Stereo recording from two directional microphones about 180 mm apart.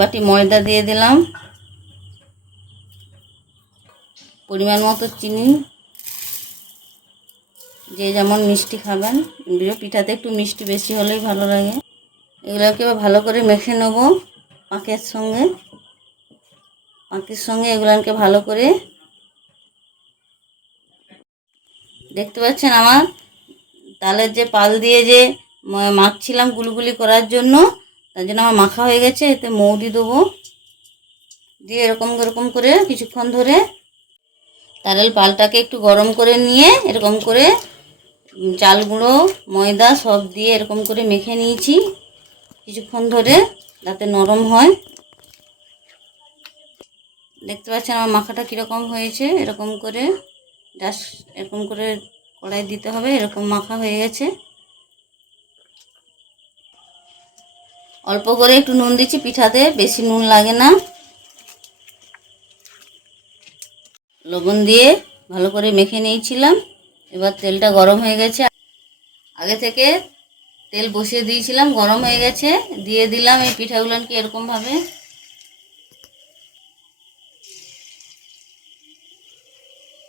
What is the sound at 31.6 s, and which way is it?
Speech, 55° right (ahead or behind).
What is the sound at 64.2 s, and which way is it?
A woman's voice, 60° right (ahead or behind).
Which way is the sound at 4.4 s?
40° right (ahead or behind).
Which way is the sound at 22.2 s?
50° right (ahead or behind).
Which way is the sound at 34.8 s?
40° right (ahead or behind).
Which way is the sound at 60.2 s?
45° right (ahead or behind).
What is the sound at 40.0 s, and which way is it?
A woman's voice, 60° right (ahead or behind).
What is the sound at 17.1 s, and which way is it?
Speech, 60° right (ahead or behind).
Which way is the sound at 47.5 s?
55° right (ahead or behind).